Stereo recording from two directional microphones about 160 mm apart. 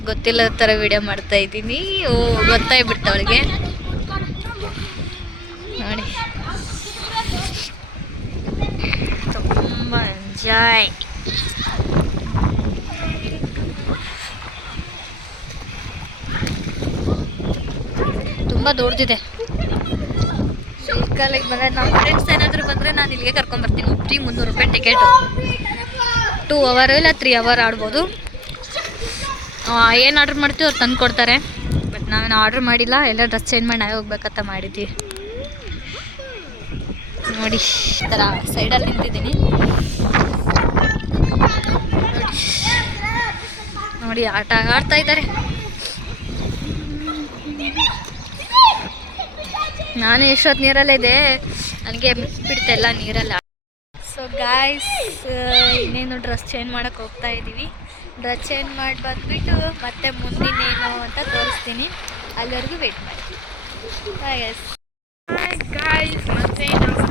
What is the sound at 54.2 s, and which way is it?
Speech, 10° left (ahead or behind).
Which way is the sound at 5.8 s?
Centre (ahead or behind).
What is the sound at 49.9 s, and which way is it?
Speech, 15° right (ahead or behind).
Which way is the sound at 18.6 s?
25° right (ahead or behind).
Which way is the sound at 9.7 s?
20° right (ahead or behind).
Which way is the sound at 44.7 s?
Centre (ahead or behind).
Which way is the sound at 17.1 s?
Centre (ahead or behind).